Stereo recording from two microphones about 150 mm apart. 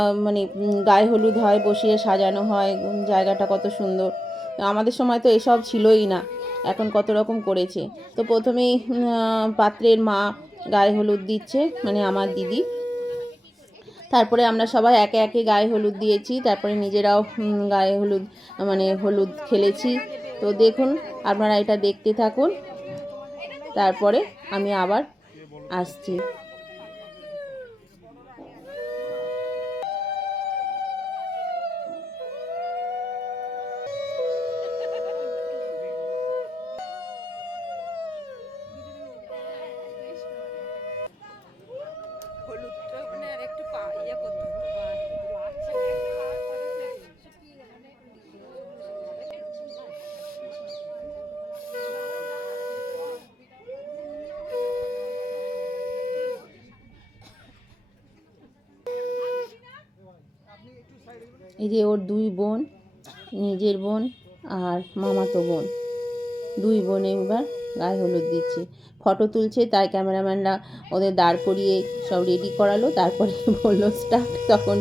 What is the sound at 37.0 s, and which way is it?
Music, 35° right (ahead or behind).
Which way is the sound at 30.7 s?
90° right.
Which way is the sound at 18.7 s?
Centre (ahead or behind).